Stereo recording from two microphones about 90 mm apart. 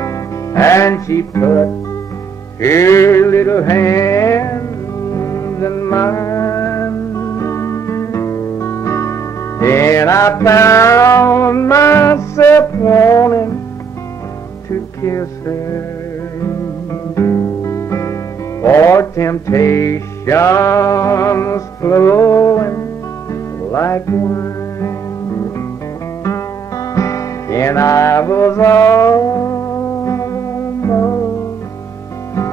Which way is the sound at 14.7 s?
35° left (ahead or behind).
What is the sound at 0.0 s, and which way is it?
Music, 35° left (ahead or behind).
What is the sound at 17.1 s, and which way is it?
Music, 30° left (ahead or behind).